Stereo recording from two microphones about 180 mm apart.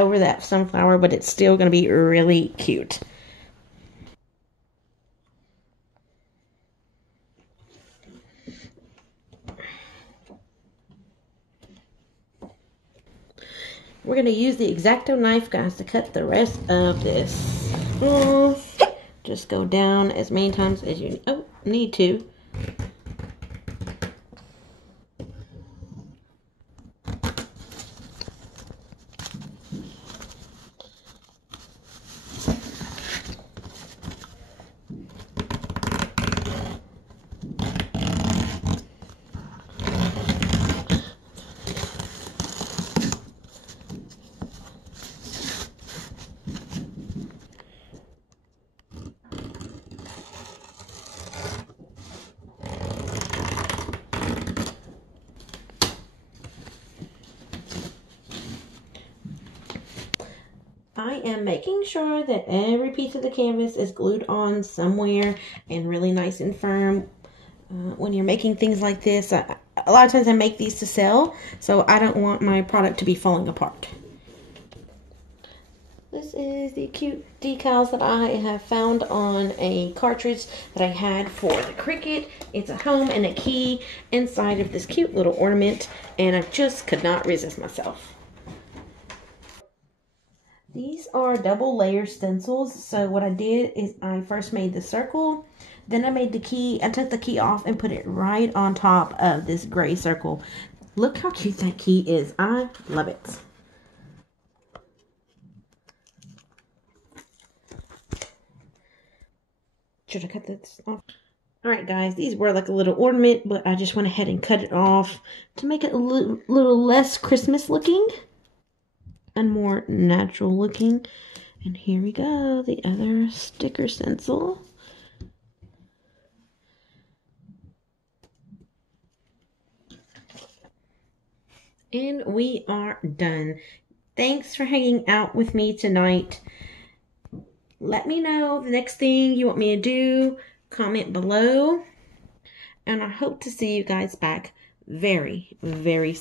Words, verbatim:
over that sunflower, but it's still going to be really cute. We're going to use the X-Acto knife, guys, to cut the rest of this off. Just go down as many times as you oh, need to. I am making sure that every piece of the canvas is glued on somewhere and really nice and firm. Uh, when you're making things like this, I, a lot of times I make these to sell, so I don't want my product to be falling apart. This is the cute decals that I have found on a cartridge that I had for the Cricut. It's a home and a key inside of this cute little ornament, and I just could not resist myself. These are double layer stencils. So what I did is I first made the circle, then I made the key. I took the key off and put it right on top of this gray circle. Look how cute that key is. I love it. Should I cut this off? Alright guys, these were like a little ornament, but I just went ahead and cut it off to make it a little, little less Christmas looking and more natural looking. And here we go, the other sticker stencil. And we are done. Thanks for hanging out with me tonight. Let me know the next thing you want me to do. Comment below. And I hope to see you guys back very, very soon.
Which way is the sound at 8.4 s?
70° left (ahead or behind).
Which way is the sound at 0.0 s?
55° left (ahead or behind).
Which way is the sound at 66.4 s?
45° left (ahead or behind).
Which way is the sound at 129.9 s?
40° left (ahead or behind).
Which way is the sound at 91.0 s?
30° left (ahead or behind).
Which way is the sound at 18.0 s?
50° left (ahead or behind).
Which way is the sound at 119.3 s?
35° left (ahead or behind).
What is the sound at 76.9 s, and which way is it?
Speech, 50° left (ahead or behind).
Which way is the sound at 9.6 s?
50° left (ahead or behind).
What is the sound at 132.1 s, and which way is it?
A woman's voice, 65° left (ahead or behind).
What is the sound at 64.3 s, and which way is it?
Speech, 35° left (ahead or behind).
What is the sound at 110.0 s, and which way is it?
A woman's voice, 35° left (ahead or behind).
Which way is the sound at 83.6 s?
70° left (ahead or behind).